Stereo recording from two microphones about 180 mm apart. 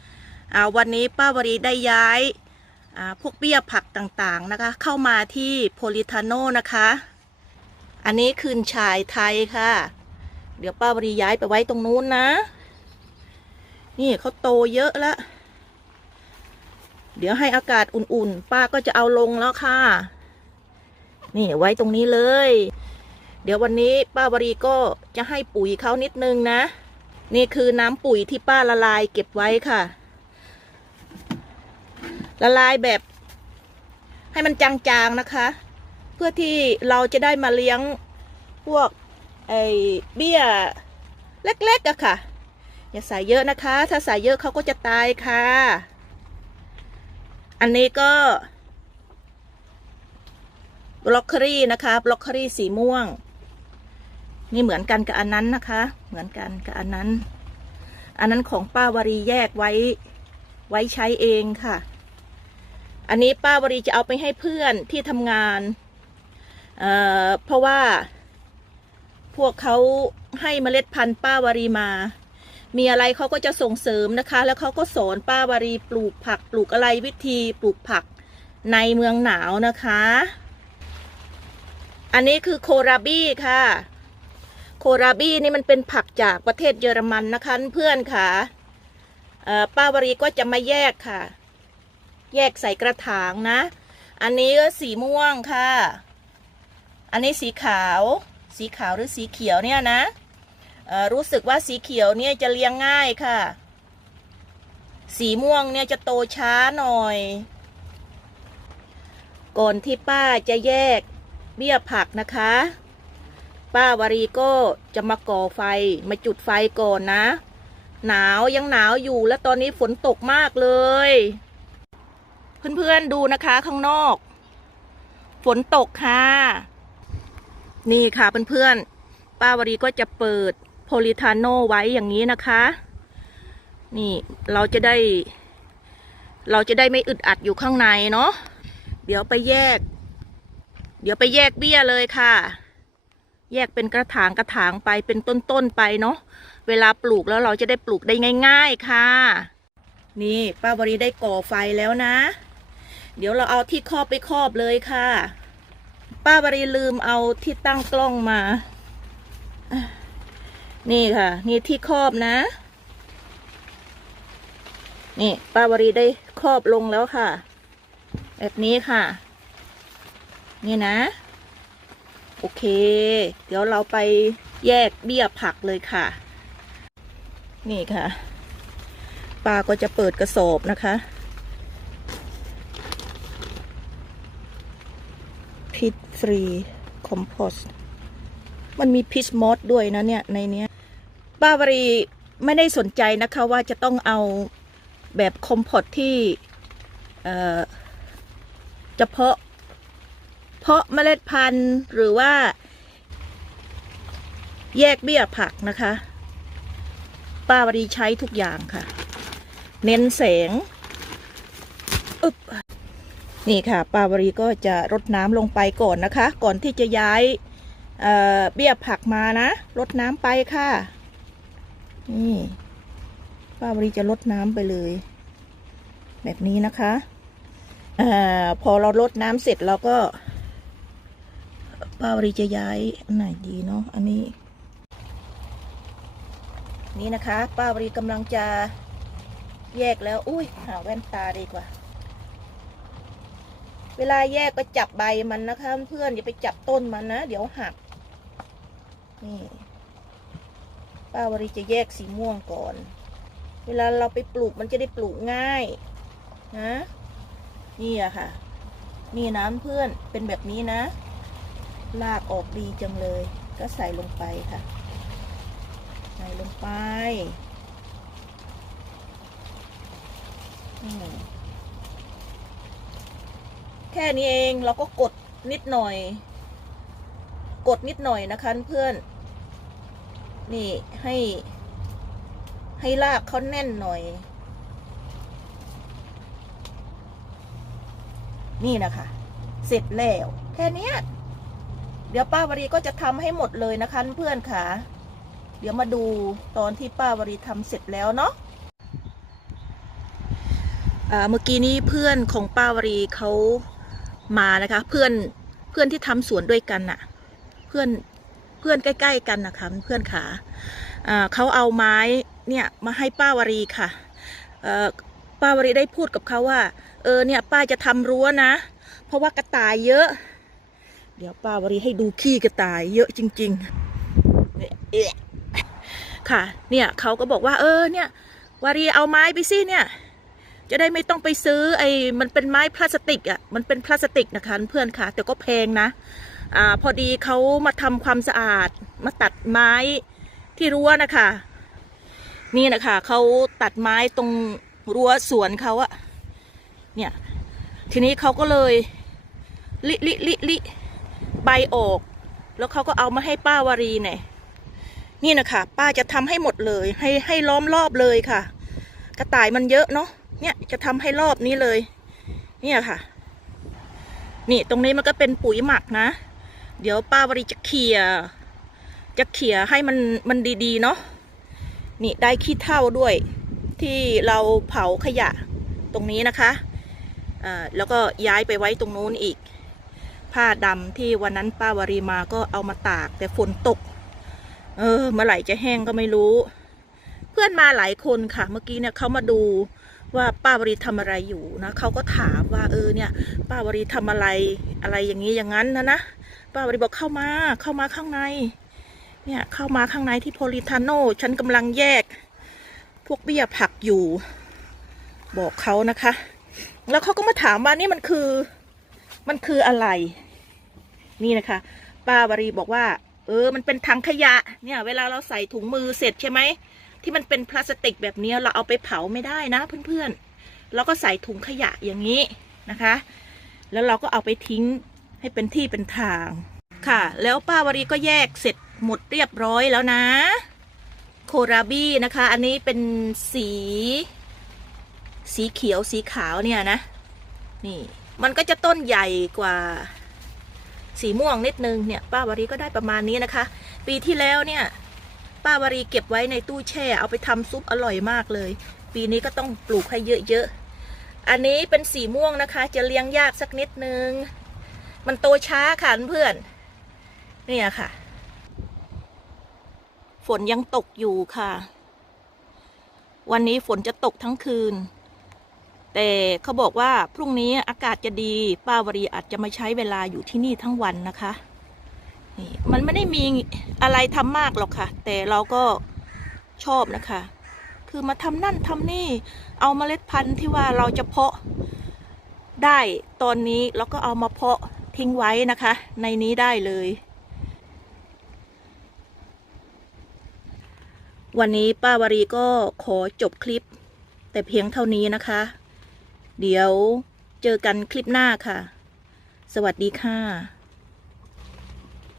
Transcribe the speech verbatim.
วันนี้ป้าวรีได้ย้ายพวกเบี้ยผักต่างๆนะคะเข้ามาที่โพลิทาโนนะคะอันนี้คืนชายไทยค่ะเดี๋ยวป้าวรีย้ายไปไว้ตรงนู้นนะนี่เขาโตเยอะแล้วเดี๋ยวให้อากาศอุ่นๆป้าก็จะเอาลงแล้วค่ะนี่ไว้ตรงนี้เลยเดี๋ยววันนี้ป้าวรีก็จะให้ปุ๋ยเขานิดนึงนะนี่คือน้ำปุ๋ยที่ป้าละลายเก็บไว้ค่ะละลายแบบให้มันจางๆนะคะเพื่อที่เราจะได้มาเลี้ยงพวกไอ้เบี้ยเล็กๆอะค่ะอย่าใส่เยอะนะคะถ้าใส่เยอะเขาก็จะตายค่ะอันนี้ก็บล็อกโคลี่นะคะบล็อกโคลี่สีม่วงนี่เหมือนกันกับอันนั้นนะคะเหมือนกันกับอันนั้นอันนั้นของป้าวรีแยกไว้ไว้ใช้เองค่ะอันนี้ป้าวรีจะเอาไปให้เพื่อนที่ทำงานเอ่อเพราะว่าพวกเขาให้เมล็ดพันธุ์ป้าวรีมามีอะไรเขาก็จะส่งเสริมนะคะแล้วเขาก็สอนป้าวรีปลูกผักปลูกอะไรวิธีปลูกผักในเมืองหนาวนะคะอันนี้คือโคราบี้ค่ะโคราบี้นี่มันเป็นผักจากประเทศเยอรมันนะคะเพื่อนค่ะป้าวรีก็จะมาแยกค่ะแยกใส่กระถางนะอันนี้ก็สีม่วงค่ะอันนี้สีขาวสีขาวหรือสีเขียวเนี่ยนะรู้สึกว่าสีเขียวเนี่ยจะเลี้ยงง่ายค่ะสีม่วงเนี่ยจะโตช้าหน่อยก่อนที่ป้าจะแยกเบี้ยผักนะคะป้าวรีก็จะมาก่อไฟมาจุดไฟก่อนนะหนาวยังหนาวอยู่แล้วตอนนี้ฝนตกมากเลยเพื่อนๆดูนะคะข้างนอกฝนตกค่ะนี่ค่ะเพื่อนๆป้าวรีก็จะเปิดโพลิทาโนไว้อย่างนี้นะคะนี่เราจะได้เราจะได้ไม่อึดอัดอยู่ข้างในเนาะเดี๋ยวไปแยกเดี๋ยวไปแยกเบี้ยเลยค่ะแยกเป็นกระถางกระถางไปเป็นต้นๆไปเนาะเวลาปลูกแล้วเราจะได้ปลูกได้ง่ายๆค่ะนี่ป้าวรีได้ก่อไฟแล้วนะเดี๋ยวเราเอาที่ครอบไปครอบเลยค่ะป้าวรีลืมเอาที่ตั้งกล้องมานี่ค่ะนี่ที่ครอบนะนี่ป้าวรีได้ครอบลงแล้วค่ะแบบนี้ค่ะนี่นะโอเคเดี๋ยวเราไปแยกเบี้ยผักเลยค่ะนี่ค่ะป้าก็จะเปิดกระสอบนะคะพิษฟรีคอมโพสต์มันมีพิษมอสด้วยนะเนี่ยในเนี้ยป้าวรีไม่ได้สนใจนะคะว่าจะต้องเอาแบบคอมโพสต์ที่เอ่อเฉพาะเพาะเมล็ดพันธุ์หรือว่าแยกเบี้ยผักนะคะป้าวรีใช้ทุกอย่างค่ะเน้นแสงอึบนี่ค่ะป้าวรีก็จะรดน้ำลงไปก่อนนะคะก่อนที่จะย้ายเอ่อเบี้ยผักมานะรดน้ำไปค่ะนี่ป้าวรีจะรดน้ำไปเลยแบบนี้นะคะอ่าพอเรารดน้ำเสร็จเราก็ป้าวรีจะย้ายอันไหนดีเนาะอันนี้นี่นะคะป้าวรีกำลังจะแยกแล้วอุ้ยหาแว่นตาดีกว่าเวลาแยกก็จับใบมันนะคะเพื่อนอย่าไปจับต้นมันนะเดี๋ยวหักนี่ป้าวรีจะแยกสีม่วงก่อนเวลาเราไปปลูกมันจะได้ปลูกง่ายนะนี่อะค่ะนี่น้ำเพื่อนเป็นแบบนี้นะลากออกดีจังเลยก็ใส่ลงไปค่ะใส่ลงไป แค่นี้เองเราก็กดนิดหน่อยกดนิดหน่อยนะคะเพื่อนนี่ให้ให้รากเขาแน่นหน่อยนี่นะคะเสร็จแล้วแค่นี้เดี๋ยวป้าวรีก็จะทำให้หมดเลยนะคะเพื่อนค่ะเดี๋ยวมาดูตอนที่ป้าวรีทำเสร็จแล้วเนาะเมื่อกี้นี้เพื่อนของป้าวรีเขามานะคะเพื่อนเพื่อนที่ทำสวนด้วยกันน่ะเพื่อนเพื่อนใกล้ๆกันนะคะเพื่อนขาเขาเอาไม้เนี่ยมาให้ป้าวรีค่ะป้าวรีได้พูดกับเขาว่าเออเนี่ยป้าจะทำรั้วนะเพราะว่ากระต่ายเยอะเดี๋ยวป้าวรีให้ดูขี้กระต่ายเยอะจริงๆค่ะเนี่ยเขาก็บอกว่าเออเนี่ยวารีเอาไม้ไปสิเนี่ยจะได้ไม่ต้องไปซื้อไอ้มันเป็นไม้พลาสติกอ่ะมันเป็นพลาสติกนะคะเพื่อนค่ะแต่ก็แพงนะอ่าพอดีเขามาทำความสะอาดมาตัดไม้ที่รั้วนะคะนี่นะคะเขาตัดไม้ตรงรั้วสวนเขาอะเนี่ยทีนี้เขาก็เลยลิลิลิลิใบออกแล้วเขาก็เอามาให้ป้าวารีเนี่ยนี่นะคะป้าจะทำให้หมดเลยให้ให้ล้อมรอบเลยค่ะกระต่ายมันเยอะเนาะเนี่ยจะทำให้รอบนี้เลยเนี่ยค่ะนี่ตรงนี้มันก็เป็นปุ๋ยหมักนะเดี๋ยวป้าวารีจะเขี่ยจะเขี่ยให้มันมันดีๆเนาะนี่ได้ขี้เถ้าด้วยที่เราเผาขยะตรงนี้นะคะอ่าแล้วก็ย้ายไปไว้ตรงนู้นอีกผ้าดำที่วันนั้นป้าวารีมาก็เอามาตากแต่ฝนตกเออเมื่อไหร่จะแห้งก็ไม่รู้เพื่อนมาหลายคนค่ะเมื่อกี้เนี่ยเขามาดูว่าป้าวารีทำอะไรอยู่นะเขาก็ถามว่าเออเนี่ยป้าวารีทำอะไรอะไรอย่างนี้อย่างนั้นนะนะป้าวารีบอกเข้ามาเข้ามาข้างในเนี่ยเข้ามาข้างในที่โพลิทาโน่ฉันกำลังแยกพวกเบี้ยผักอยู่บอกเขานะคะแล้วเขาก็มาถามว่านี่มันคือมันคืออะไรนี่นะคะป้าวารีบอกว่าเออมันเป็นถังขยะเนี่ยเวลาเราใส่ถุงมือเสร็จใช่ไหมที่มันเป็นพลาสติกแบบนี้เราเอาไปเผาไม่ได้นะเพื่อนๆเราก็ใส่ถุงขยะอย่างนี้นะคะแล้วเราก็เอาไปทิ้งให้เป็นที่เป็นทางค่ะแล้วป้าวารีก็แยกเสร็จหมดเรียบร้อยแล้วนะโคราบี้นะคะอันนี้เป็นสีสีเขียวสีขาวเนี่ยนะนี่มันก็จะต้นใหญ่กว่าสีม่วงนิดนึงเนี่ยป้าวารีก็ได้ประมาณนี้นะคะปีที่แล้วเนี่ยป้าวารีเก็บไว้ในตู้แช่เอาไปทำซุปอร่อยมากเลยปีนี้ก็ต้องปลูกให้เยอะๆอันนี้เป็นสีม่วงนะคะจะเลี้ยงยากสักนิดนึงมันโตช้าค่ะเพื่อนเนี่ยค่ะฝนยังตกอยู่ค่ะวันนี้ฝนจะตกทั้งคืนแต่เขาบอกว่าพรุ่งนี้อากาศจะดีป้าวารีอาจจะมาใช้เวลาอยู่ที่นี่ทั้งวันนะคะนี่มันไม่ได้มีอะไรทำมากหรอกค่ะแต่เราก็ชอบนะคะคือมาทำนั่นทำนี่เอาเมล็ดพันธุ์ที่ว่าเราจะเพาะได้ตอนนี้แล้วก็เอามาเพาะทิ้งไว้นะคะในนี้ได้เลยวันนี้ป้าวารีก็ขอจบคลิปแต่เพียงเท่านี้นะคะเดี๋ยวเจอกันคลิปหน้าค่ะสวัสดีค่ะ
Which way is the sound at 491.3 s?
5° left (ahead or behind).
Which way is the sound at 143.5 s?
5° left (ahead or behind).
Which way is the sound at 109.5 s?
10° left (ahead or behind).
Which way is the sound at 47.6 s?
Centre (ahead or behind).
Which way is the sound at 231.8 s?
Centre (ahead or behind).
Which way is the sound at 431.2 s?
Centre (ahead or behind).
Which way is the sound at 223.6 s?
10° left (ahead or behind).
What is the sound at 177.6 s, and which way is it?
Speech, centre (ahead or behind).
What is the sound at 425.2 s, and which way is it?
Speech, 10° right (ahead or behind).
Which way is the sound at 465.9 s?
5° left (ahead or behind).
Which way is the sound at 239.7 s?
Centre (ahead or behind).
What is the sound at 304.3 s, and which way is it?
Speech, centre (ahead or behind).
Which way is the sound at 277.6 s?
Centre (ahead or behind).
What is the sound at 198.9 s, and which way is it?
Speech, 5° right (ahead or behind).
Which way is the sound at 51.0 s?
Centre (ahead or behind).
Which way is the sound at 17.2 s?
Centre (ahead or behind).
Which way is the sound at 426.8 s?
Centre (ahead or behind).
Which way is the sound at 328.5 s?
5° right (ahead or behind).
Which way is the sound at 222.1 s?
15° left (ahead or behind).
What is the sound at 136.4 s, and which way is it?
Speech, 5° left (ahead or behind).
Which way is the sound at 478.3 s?
Centre (ahead or behind).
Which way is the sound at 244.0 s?
Centre (ahead or behind).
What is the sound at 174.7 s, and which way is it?
Speech, centre (ahead or behind).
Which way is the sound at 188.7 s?
10° left (ahead or behind).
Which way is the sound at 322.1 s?
20° right (ahead or behind).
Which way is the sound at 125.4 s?
5° right (ahead or behind).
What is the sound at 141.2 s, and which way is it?
Speech, 5° left (ahead or behind).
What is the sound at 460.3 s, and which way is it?
Speech, centre (ahead or behind).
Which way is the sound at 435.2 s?
Centre (ahead or behind).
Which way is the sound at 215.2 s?
5° left (ahead or behind).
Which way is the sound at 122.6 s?
5° right (ahead or behind).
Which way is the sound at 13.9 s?
Centre (ahead or behind).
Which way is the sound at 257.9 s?
10° right (ahead or behind).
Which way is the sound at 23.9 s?
5° right (ahead or behind).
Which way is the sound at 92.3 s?
5° left (ahead or behind).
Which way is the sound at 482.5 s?
5° left (ahead or behind).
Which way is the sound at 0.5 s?
Centre (ahead or behind).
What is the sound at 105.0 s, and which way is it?
Speech, centre (ahead or behind).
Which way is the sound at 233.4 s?
25° right (ahead or behind).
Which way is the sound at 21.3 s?
10° left (ahead or behind).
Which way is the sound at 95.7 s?
Centre (ahead or behind).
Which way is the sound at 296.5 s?
10° right (ahead or behind).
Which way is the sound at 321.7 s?
40° right (ahead or behind).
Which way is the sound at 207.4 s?
5° right (ahead or behind).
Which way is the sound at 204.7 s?
5° left (ahead or behind).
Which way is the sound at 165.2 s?
5° right (ahead or behind).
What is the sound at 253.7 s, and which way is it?
Speech, 5° left (ahead or behind).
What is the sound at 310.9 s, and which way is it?
Speech, centre (ahead or behind).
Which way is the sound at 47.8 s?
5° left (ahead or behind).